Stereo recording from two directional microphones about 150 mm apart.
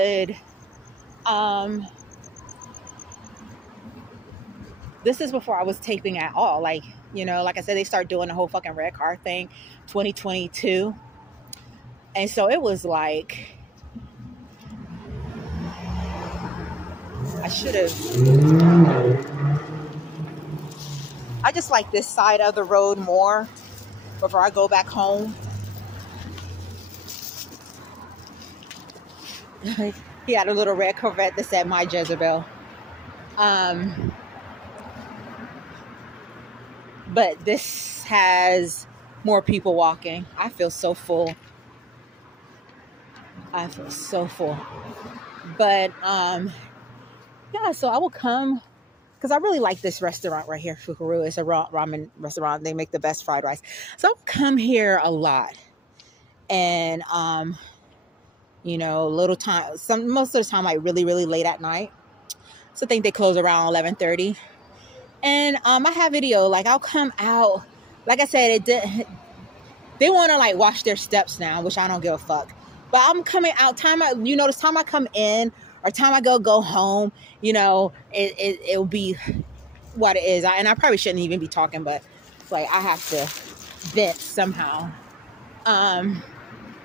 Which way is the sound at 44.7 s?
Centre (ahead or behind).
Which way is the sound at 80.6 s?
50° right (ahead or behind).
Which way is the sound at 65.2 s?
50° right (ahead or behind).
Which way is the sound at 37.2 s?
40° right (ahead or behind).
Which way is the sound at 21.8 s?
40° left (ahead or behind).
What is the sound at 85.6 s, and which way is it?
Speech, 55° right (ahead or behind).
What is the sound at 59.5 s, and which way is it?
Speech, 55° right (ahead or behind).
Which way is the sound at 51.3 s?
60° right (ahead or behind).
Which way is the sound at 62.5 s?
60° right (ahead or behind).